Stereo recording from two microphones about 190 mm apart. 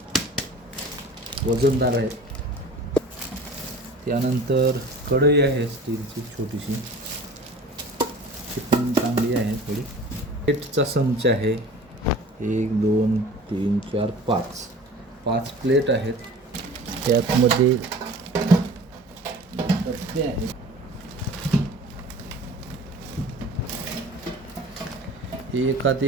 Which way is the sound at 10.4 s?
70° right (ahead or behind).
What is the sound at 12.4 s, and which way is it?
Speech, 40° right (ahead or behind).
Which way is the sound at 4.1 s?
60° right (ahead or behind).